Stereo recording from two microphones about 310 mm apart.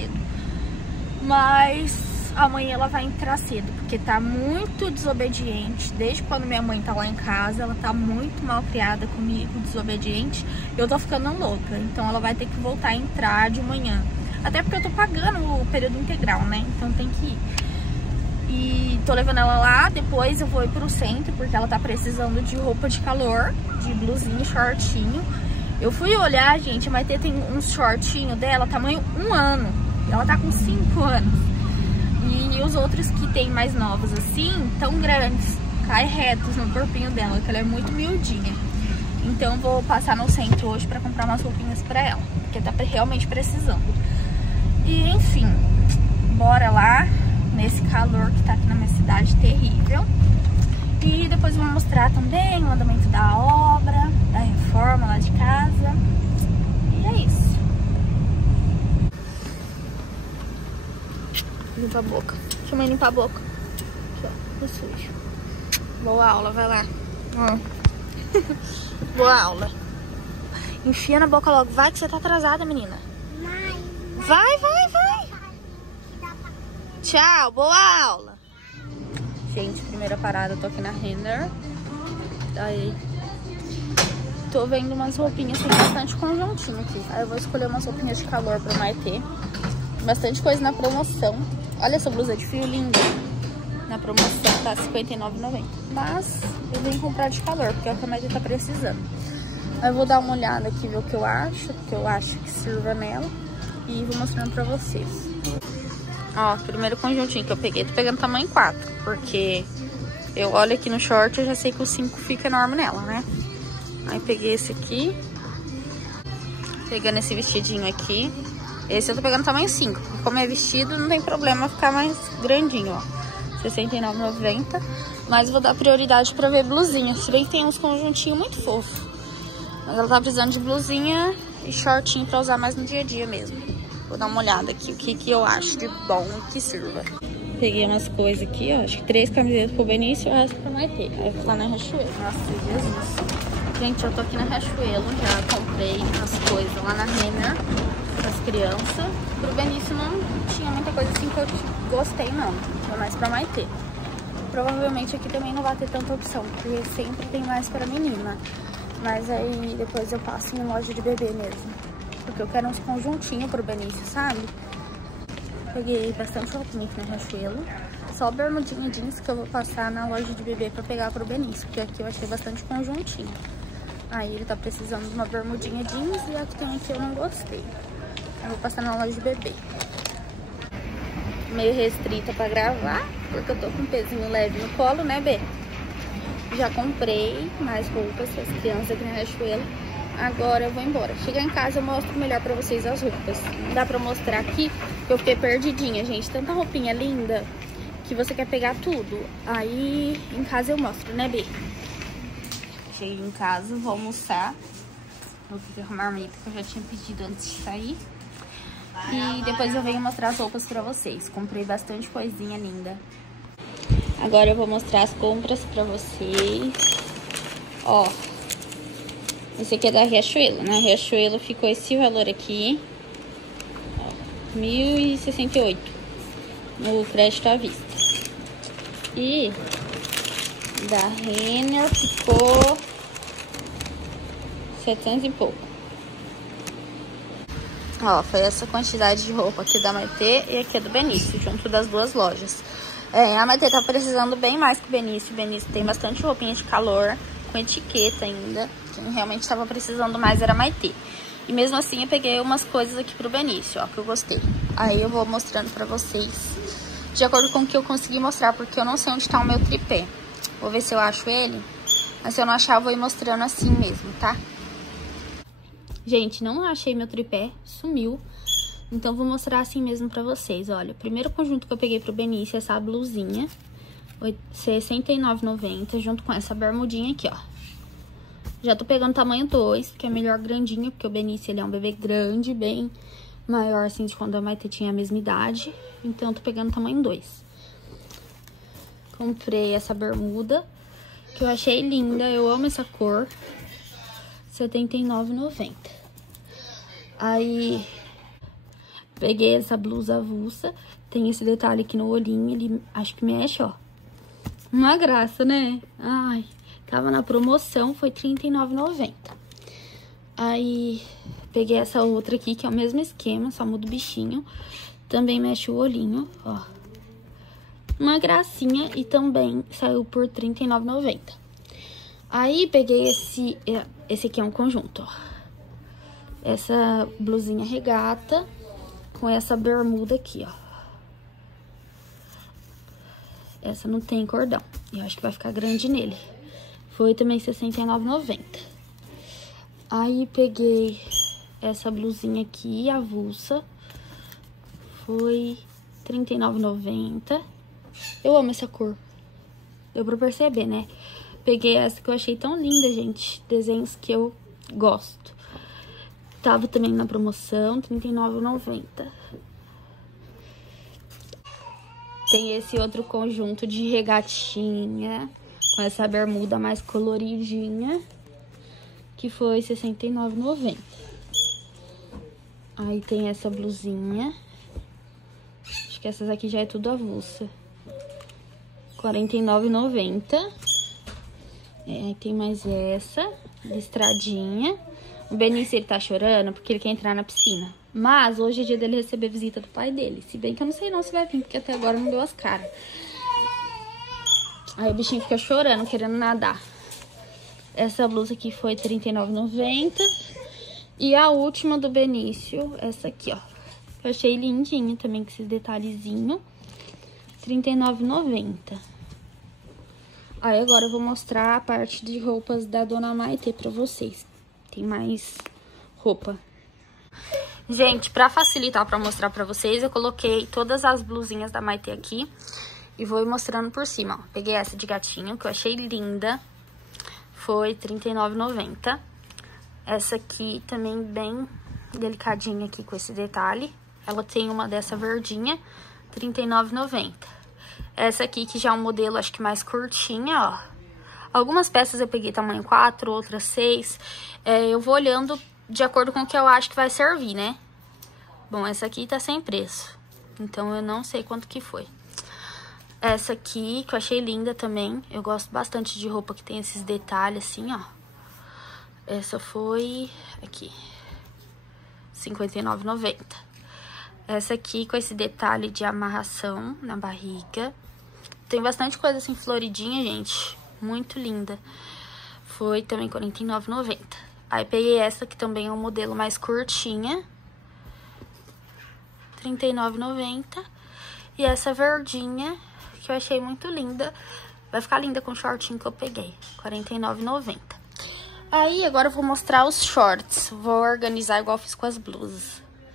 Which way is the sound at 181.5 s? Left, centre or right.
Centre.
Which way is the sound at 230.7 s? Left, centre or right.
Centre.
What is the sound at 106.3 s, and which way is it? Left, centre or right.
Speech, centre.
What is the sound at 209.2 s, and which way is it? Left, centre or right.
Speech, centre.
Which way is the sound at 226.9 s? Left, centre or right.
Centre.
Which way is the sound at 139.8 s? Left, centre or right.
Centre.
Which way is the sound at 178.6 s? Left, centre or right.
Centre.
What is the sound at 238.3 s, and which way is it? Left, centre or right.
A woman's voice, centre.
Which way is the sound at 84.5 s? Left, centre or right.
Centre.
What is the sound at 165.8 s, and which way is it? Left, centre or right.
A woman's voice, centre.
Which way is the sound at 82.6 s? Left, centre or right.
Centre.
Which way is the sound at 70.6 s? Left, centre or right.
Right.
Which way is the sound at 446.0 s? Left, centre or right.
Centre.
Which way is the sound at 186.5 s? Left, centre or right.
Centre.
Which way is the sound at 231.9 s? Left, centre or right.
Centre.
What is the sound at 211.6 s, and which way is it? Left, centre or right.
A woman's voice, centre.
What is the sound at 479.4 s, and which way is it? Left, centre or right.
Speech, centre.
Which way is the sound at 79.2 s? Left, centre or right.
Centre.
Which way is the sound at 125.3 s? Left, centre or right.
Right.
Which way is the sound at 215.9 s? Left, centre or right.
Centre.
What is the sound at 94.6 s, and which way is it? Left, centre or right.
Speech, centre.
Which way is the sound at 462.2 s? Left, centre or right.
Centre.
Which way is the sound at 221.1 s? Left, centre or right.
Centre.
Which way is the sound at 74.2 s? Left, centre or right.
Right.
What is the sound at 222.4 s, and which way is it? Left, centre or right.
Speech, centre.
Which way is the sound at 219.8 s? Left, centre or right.
Centre.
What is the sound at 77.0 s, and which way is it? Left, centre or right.
Speech, right.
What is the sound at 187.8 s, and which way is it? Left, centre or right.
Speech, centre.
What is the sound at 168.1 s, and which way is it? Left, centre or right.
A woman's voice, centre.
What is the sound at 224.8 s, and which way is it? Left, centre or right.
Speech, centre.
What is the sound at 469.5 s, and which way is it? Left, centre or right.
Speech, centre.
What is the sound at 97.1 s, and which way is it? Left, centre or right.
A woman's voice, centre.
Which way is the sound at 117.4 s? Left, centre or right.
Centre.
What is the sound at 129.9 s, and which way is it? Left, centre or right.
A woman's voice, centre.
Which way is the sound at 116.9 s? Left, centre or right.
Centre.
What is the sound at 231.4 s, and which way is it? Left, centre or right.
A woman's voice, centre.